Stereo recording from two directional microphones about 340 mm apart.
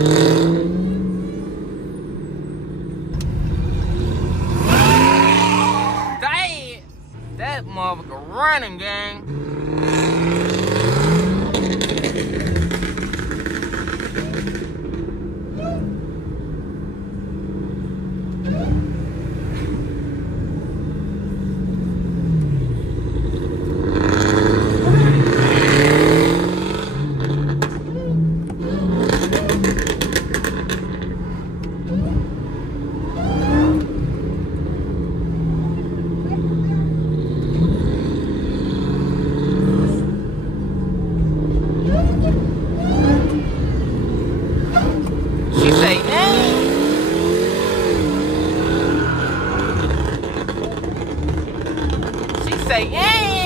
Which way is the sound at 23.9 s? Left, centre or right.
Centre.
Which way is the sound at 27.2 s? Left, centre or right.
Centre.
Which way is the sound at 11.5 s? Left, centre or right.
Centre.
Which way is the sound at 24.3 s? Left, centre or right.
Right.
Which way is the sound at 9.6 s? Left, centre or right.
Right.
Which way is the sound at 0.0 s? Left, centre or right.
Centre.